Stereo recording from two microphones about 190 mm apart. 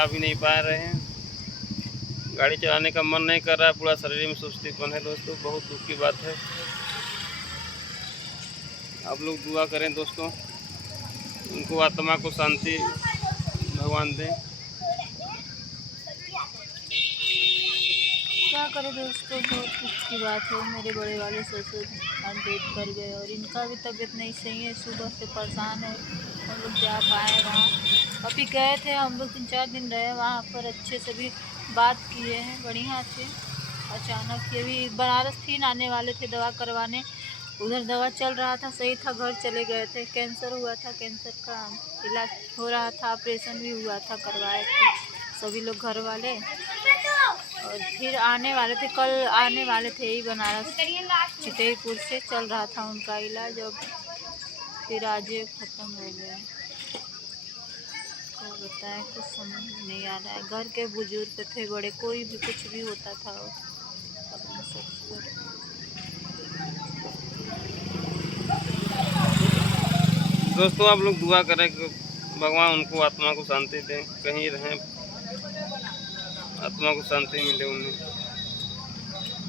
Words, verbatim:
अभी नहीं पा रहे हैं, गाड़ी चलाने का मन नहीं कर रहा है, पूरा शरीर में सुस्तीपन है दोस्तों, बहुत दुख की बात है। आप लोग दुआ करें दोस्तों, उनको आत्मा को शांति भगवान दें। क्या करें दोस्तों, बहुत दुख की बात है। मेरे बड़े वाले ससुर डेथ कर गए और इनका भी तबीयत नहीं सही है, सुबह से परेशान है। हम लोग जा पाए वहाँ, अभी गए थे हम लोग, तीन चार दिन रहे वहाँ पर, अच्छे से भी बात किए हैं बढ़िया से। अचानक ये भी बनारस थी, आने वाले थे दवा करवाने, उधर दवा चल रहा था, सही था, घर चले गए थे। कैंसर हुआ था, कैंसर का इलाज हो रहा था, ऑपरेशन भी हुआ था, करवाए थे सभी लोग घर वाले। और फिर आने वाले थे, कल आने वाले थे ही बनारस, चितईपुर से चल रहा था उनका इलाज, अब फिर आज ख़त्म हो गया। क्या बताएं, कुछ समझ नहीं आ रहा है। घर के बुजुर्ग थे बड़े, कोई भी कुछ भी होता था अपने सबको। दोस्तों आप लोग दुआ करें कि भगवान उनको आत्मा को शांति दें, कहीं रहें आत्मा को शांति मिले उन्हें।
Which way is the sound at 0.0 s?
Centre (ahead or behind).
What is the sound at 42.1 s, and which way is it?
Speech, 20° right (ahead or behind).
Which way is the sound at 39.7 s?
20° right (ahead or behind).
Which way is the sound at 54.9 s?
25° right (ahead or behind).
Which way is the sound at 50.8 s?
40° right (ahead or behind).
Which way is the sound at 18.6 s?
15° right (ahead or behind).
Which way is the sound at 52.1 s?
20° right (ahead or behind).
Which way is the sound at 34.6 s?
25° right (ahead or behind).